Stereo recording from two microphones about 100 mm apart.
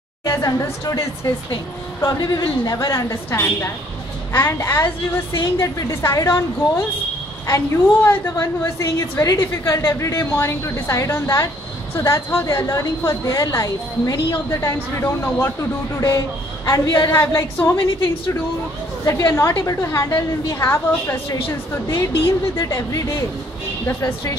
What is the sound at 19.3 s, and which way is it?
A woman's voice, 25° left (ahead or behind).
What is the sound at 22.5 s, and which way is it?
A woman's voice, 35° left (ahead or behind).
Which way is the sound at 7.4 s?
30° left (ahead or behind).